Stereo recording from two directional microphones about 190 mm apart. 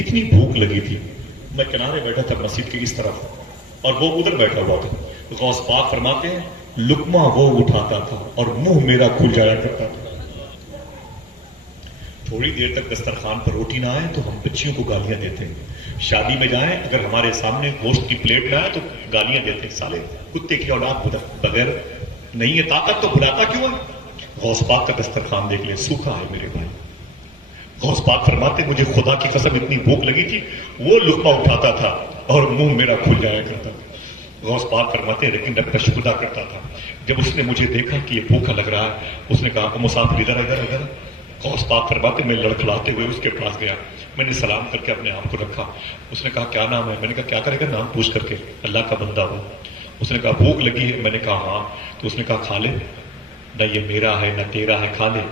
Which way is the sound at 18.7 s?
45° right (ahead or behind).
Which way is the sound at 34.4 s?
45° right (ahead or behind).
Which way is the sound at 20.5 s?
40° right (ahead or behind).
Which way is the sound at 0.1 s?
45° right (ahead or behind).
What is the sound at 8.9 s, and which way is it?
A man's voice, 45° right (ahead or behind).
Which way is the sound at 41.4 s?
45° right (ahead or behind).